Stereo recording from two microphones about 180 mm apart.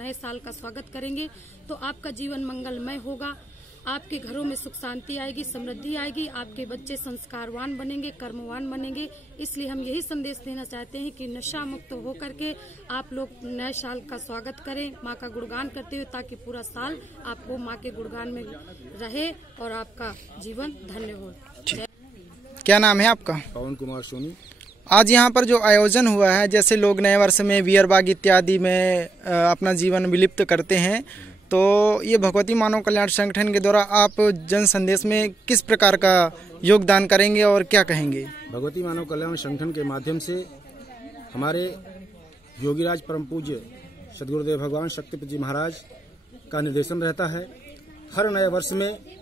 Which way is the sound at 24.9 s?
10° left (ahead or behind).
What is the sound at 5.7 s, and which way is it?
A woman's voice, 10° left (ahead or behind).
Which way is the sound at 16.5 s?
10° left (ahead or behind).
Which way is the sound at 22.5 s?
10° left (ahead or behind).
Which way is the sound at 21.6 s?
Centre (ahead or behind).